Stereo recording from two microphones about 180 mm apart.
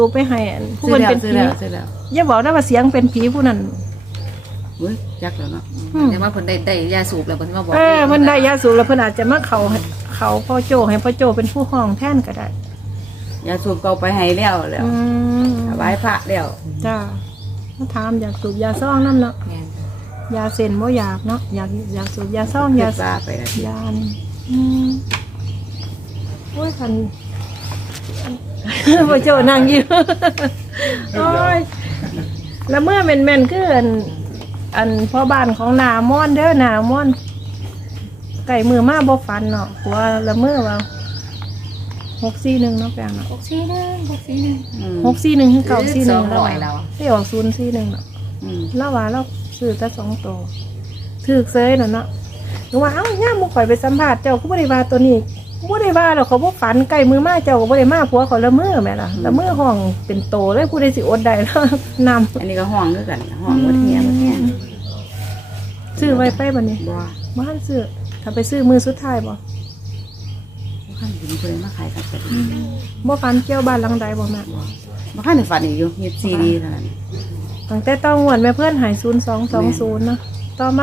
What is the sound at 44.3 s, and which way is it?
Speech, 50° right (ahead or behind).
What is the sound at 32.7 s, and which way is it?
Speech, centre (ahead or behind).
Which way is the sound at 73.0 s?
5° left (ahead or behind).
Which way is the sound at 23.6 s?
Centre (ahead or behind).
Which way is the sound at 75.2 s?
10° left (ahead or behind).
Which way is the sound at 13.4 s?
10° left (ahead or behind).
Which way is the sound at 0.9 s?
5° left (ahead or behind).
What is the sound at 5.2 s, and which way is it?
Speech, 10° left (ahead or behind).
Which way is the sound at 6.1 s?
60° right (ahead or behind).